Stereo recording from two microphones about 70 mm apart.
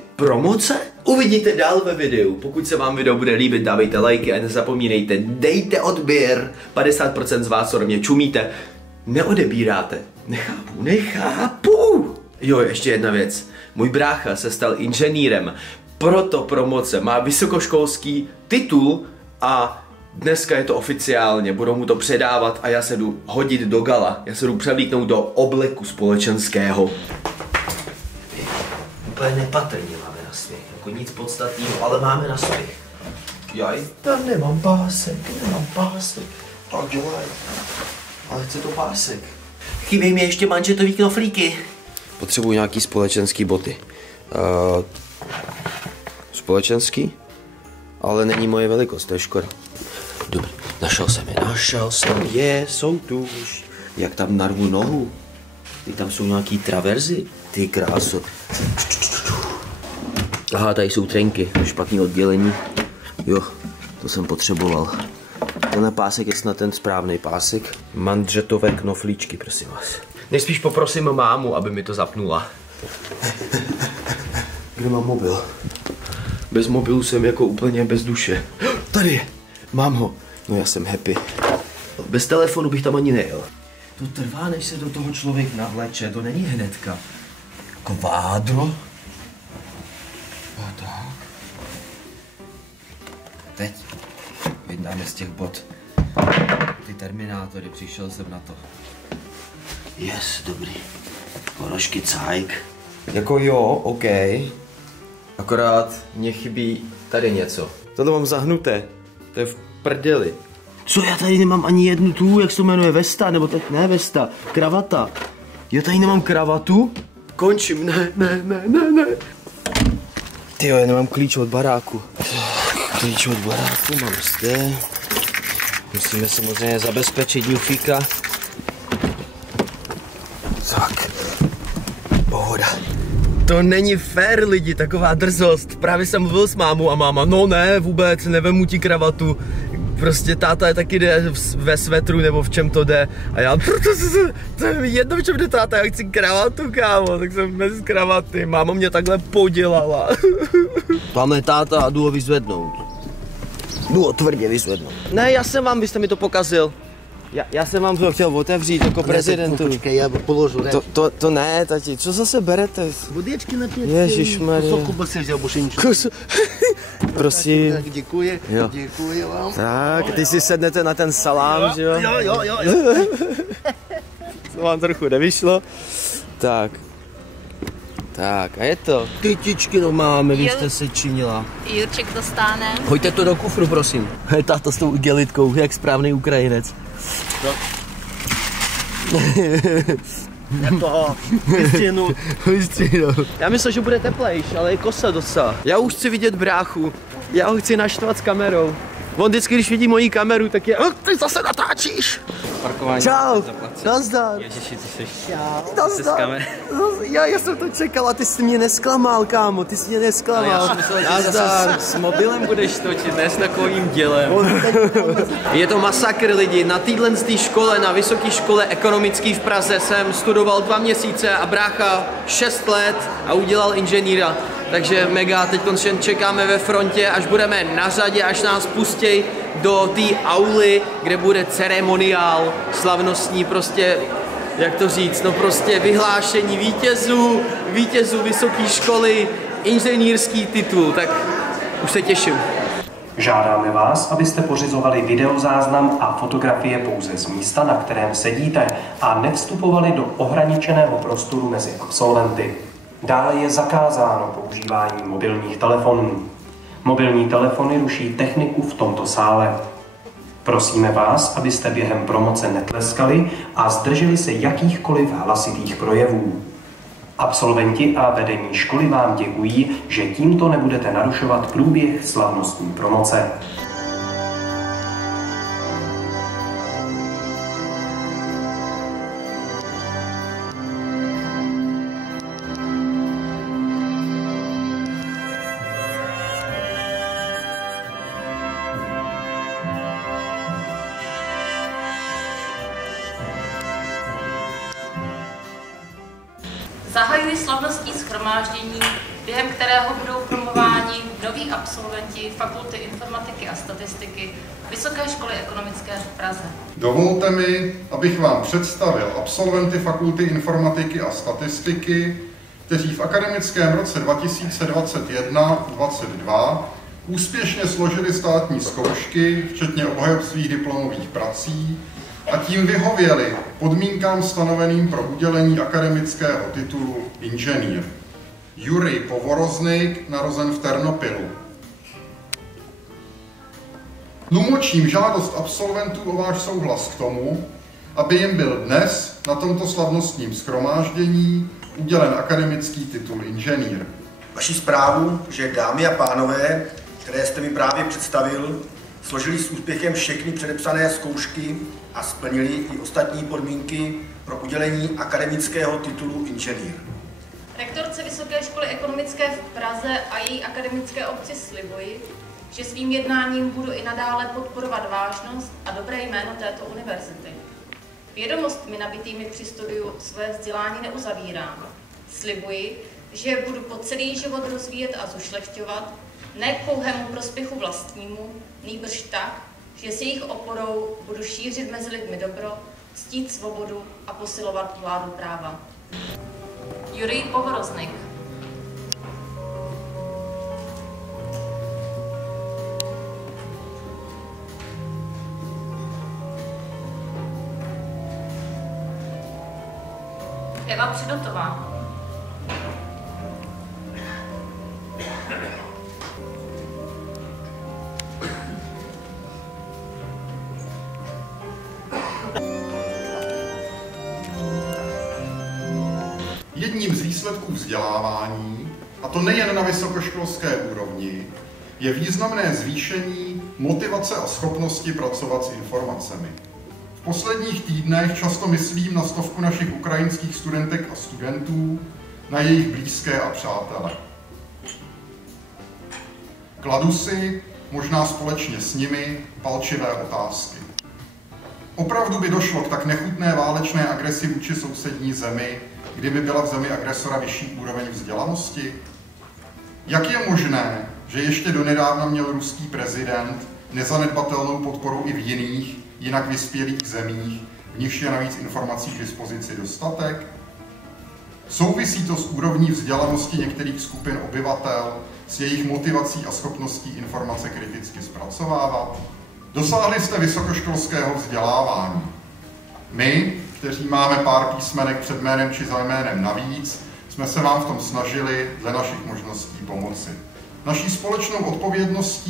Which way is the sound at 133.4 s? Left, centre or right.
Centre.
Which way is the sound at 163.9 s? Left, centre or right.
Left.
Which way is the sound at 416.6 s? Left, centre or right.
Centre.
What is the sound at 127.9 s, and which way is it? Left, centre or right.
Speech, centre.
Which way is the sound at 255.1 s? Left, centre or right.
Centre.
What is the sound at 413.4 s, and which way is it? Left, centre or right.
Music, centre.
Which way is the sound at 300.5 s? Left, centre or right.
Centre.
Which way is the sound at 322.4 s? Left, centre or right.
Centre.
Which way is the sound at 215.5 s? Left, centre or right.
Centre.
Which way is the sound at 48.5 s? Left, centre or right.
Right.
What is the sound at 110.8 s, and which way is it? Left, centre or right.
Speech, left.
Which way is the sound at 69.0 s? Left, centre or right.
Left.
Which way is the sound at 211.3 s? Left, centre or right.
Centre.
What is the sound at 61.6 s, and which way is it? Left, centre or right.
Speech, left.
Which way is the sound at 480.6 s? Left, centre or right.
Centre.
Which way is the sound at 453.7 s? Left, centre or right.
Centre.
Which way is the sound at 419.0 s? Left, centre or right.
Centre.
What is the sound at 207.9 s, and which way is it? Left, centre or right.
Speech, left.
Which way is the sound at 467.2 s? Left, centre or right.
Left.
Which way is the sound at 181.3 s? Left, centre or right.
Centre.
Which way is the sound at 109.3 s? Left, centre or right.
Left.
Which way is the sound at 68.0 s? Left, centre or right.
Left.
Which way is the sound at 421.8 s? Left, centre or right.
Centre.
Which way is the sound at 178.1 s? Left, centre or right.
Left.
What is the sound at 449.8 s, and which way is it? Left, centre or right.
A man's voice, centre.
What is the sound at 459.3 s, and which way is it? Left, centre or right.
Speech, centre.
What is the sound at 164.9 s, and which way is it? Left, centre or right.
Speech, centre.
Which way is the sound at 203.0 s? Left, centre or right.
Left.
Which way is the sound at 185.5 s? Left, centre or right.
Right.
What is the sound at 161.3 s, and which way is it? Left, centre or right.
Speech, left.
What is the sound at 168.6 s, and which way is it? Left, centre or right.
Speech, left.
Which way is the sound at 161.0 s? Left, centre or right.
Centre.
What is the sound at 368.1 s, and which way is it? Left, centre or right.
A woman's voice, centre.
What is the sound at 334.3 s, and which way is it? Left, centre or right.
A man's voice, centre.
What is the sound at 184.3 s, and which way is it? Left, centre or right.
Speech, right.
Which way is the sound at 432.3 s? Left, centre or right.
Centre.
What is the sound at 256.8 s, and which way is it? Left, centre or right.
Speech, centre.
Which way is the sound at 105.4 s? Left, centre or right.
Left.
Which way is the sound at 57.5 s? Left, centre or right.
Left.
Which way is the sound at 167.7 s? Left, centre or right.
Centre.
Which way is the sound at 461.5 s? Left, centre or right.
Centre.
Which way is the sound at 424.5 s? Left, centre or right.
Centre.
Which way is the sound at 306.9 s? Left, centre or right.
Centre.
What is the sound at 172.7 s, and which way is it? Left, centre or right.
Speech, left.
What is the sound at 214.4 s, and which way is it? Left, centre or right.
Speech, left.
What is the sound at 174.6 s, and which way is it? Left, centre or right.
Speech, centre.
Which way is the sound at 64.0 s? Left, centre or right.
Left.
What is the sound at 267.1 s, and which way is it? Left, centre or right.
Speech, centre.